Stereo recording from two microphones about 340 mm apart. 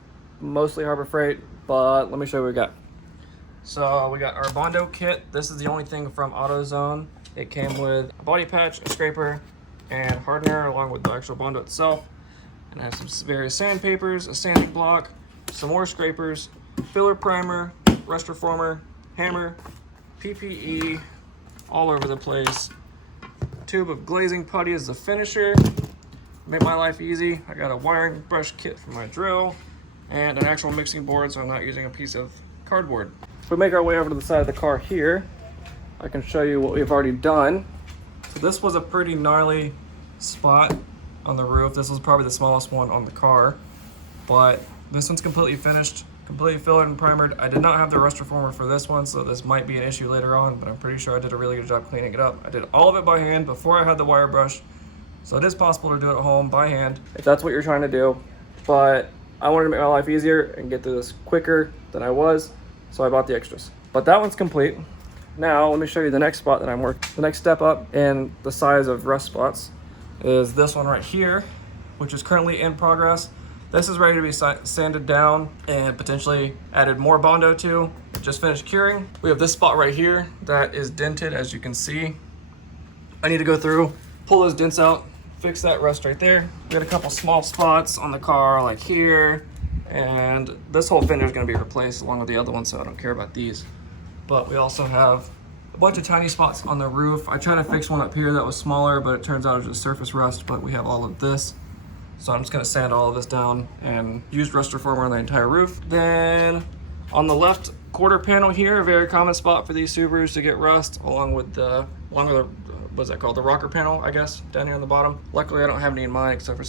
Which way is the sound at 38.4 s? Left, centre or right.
Centre.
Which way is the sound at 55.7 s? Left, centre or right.
Centre.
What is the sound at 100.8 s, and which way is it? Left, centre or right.
Speech, right.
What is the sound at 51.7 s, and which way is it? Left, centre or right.
Speech, right.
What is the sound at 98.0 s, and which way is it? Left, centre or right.
Speech, centre.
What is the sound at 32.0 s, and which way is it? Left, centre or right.
Speech, centre.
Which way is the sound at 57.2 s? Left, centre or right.
Centre.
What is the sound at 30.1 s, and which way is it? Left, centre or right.
Speech, centre.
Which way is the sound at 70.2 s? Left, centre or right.
Centre.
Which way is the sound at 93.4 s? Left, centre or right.
Centre.